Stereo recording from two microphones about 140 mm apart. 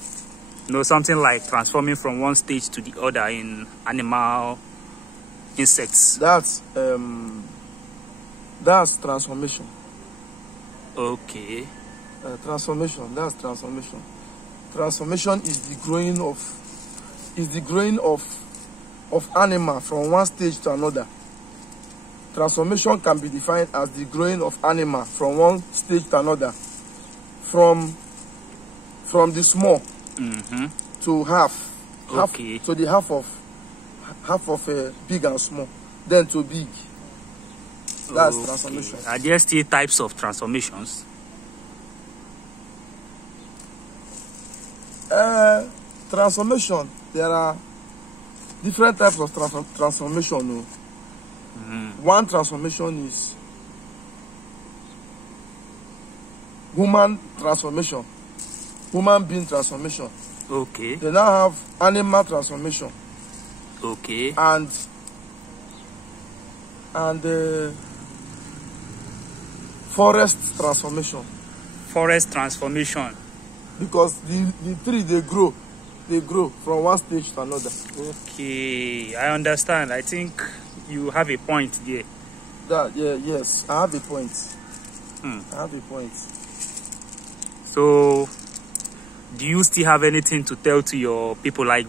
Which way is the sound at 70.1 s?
10° left (ahead or behind).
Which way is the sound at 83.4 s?
15° left (ahead or behind).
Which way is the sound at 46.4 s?
25° left (ahead or behind).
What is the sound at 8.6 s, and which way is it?
Speech, 15° left (ahead or behind).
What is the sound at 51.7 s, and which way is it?
Speech, 10° left (ahead or behind).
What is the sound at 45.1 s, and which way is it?
Speech, 50° left (ahead or behind).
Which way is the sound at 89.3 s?
15° left (ahead or behind).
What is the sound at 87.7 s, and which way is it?
Speech, 15° left (ahead or behind).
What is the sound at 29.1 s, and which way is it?
Speech, 10° left (ahead or behind).